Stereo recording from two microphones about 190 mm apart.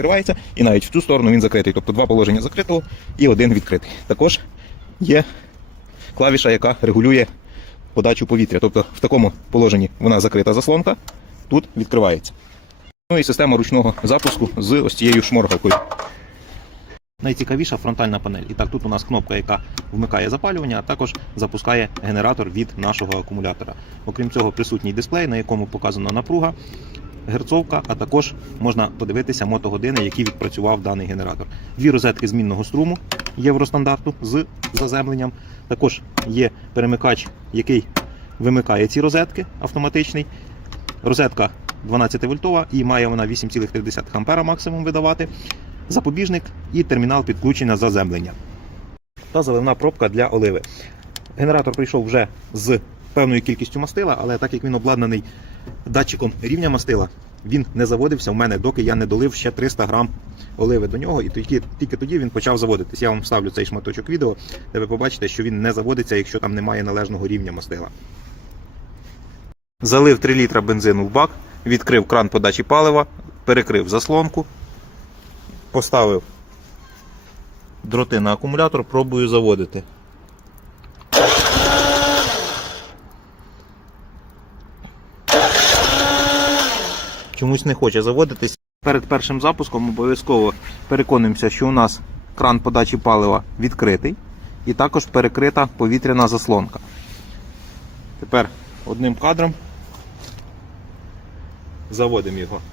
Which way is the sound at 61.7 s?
60° right (ahead or behind).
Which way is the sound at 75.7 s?
15° right (ahead or behind).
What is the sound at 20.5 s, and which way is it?
Speech, 55° right (ahead or behind).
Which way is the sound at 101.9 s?
60° right (ahead or behind).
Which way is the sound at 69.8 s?
10° left (ahead or behind).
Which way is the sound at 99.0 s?
35° right (ahead or behind).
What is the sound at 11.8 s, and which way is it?
Speech, 35° left (ahead or behind).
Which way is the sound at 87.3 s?
25° right (ahead or behind).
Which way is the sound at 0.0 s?
50° left (ahead or behind).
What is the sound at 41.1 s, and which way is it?
Speech, 50° right (ahead or behind).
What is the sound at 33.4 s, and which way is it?
Speech, 55° right (ahead or behind).